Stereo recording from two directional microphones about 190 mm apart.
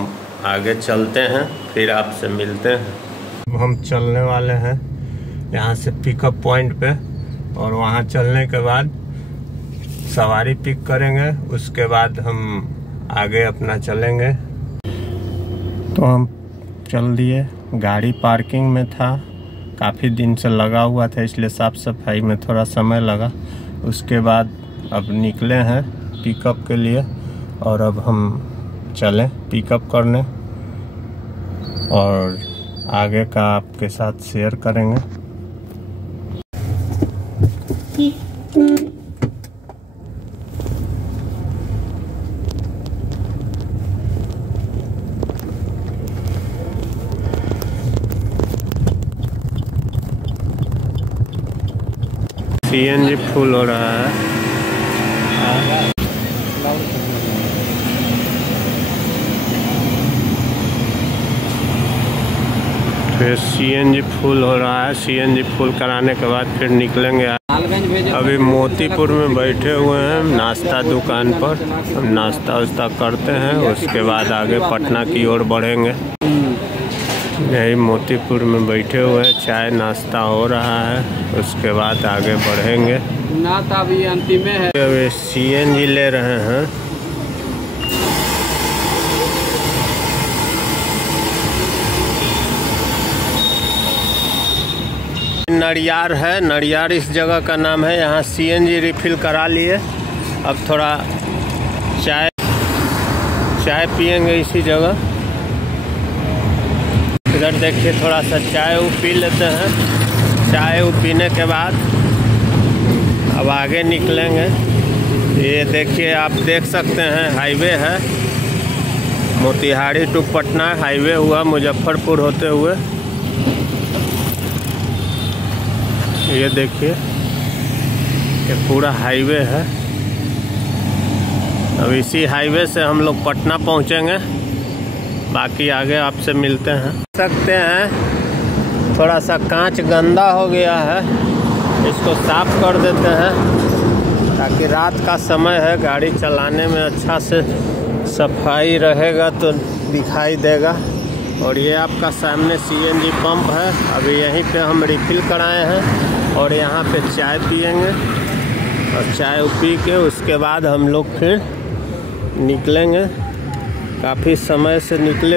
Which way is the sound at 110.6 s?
Centre (ahead or behind).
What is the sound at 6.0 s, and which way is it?
Speech, centre (ahead or behind).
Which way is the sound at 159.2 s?
30° left (ahead or behind).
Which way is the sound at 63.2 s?
10° right (ahead or behind).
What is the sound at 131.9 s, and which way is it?
Speech, centre (ahead or behind).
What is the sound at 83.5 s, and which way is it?
Speech, 15° right (ahead or behind).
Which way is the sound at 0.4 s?
Centre (ahead or behind).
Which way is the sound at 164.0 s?
35° left (ahead or behind).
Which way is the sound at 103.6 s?
5° right (ahead or behind).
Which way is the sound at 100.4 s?
Centre (ahead or behind).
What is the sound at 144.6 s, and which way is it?
Speech, 15° left (ahead or behind).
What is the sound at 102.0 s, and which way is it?
Speech, 5° right (ahead or behind).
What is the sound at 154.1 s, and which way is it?
Speech, 20° left (ahead or behind).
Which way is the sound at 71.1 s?
5° left (ahead or behind).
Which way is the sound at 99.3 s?
15° right (ahead or behind).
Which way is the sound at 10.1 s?
5° left (ahead or behind).